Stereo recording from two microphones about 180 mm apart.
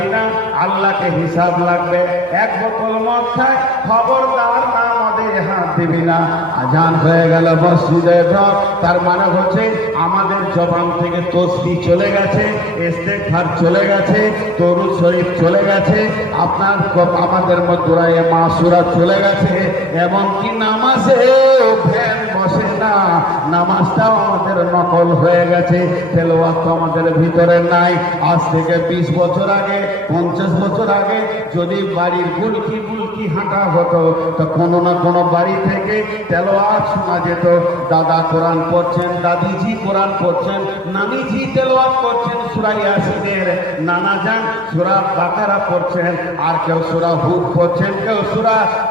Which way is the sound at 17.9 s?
25° right (ahead or behind).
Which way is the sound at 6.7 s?
25° right (ahead or behind).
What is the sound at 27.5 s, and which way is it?
A man's voice, 30° right (ahead or behind).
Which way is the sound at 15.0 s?
25° right (ahead or behind).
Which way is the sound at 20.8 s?
30° right (ahead or behind).